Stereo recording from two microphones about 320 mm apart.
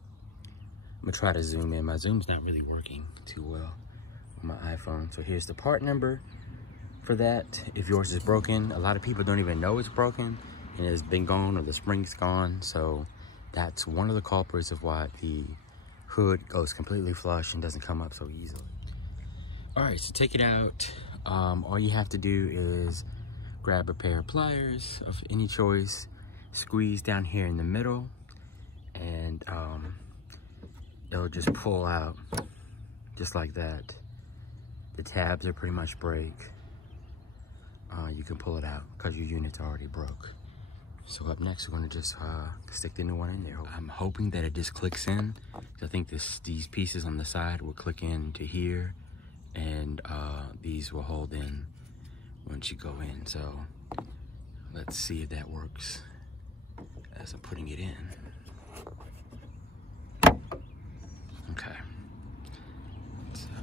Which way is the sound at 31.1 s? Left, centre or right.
Centre.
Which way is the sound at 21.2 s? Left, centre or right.
Centre.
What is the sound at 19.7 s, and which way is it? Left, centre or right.
Speech, centre.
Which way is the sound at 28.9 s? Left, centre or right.
Centre.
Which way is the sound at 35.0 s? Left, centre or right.
Centre.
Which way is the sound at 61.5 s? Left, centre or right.
Centre.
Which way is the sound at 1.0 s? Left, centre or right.
Centre.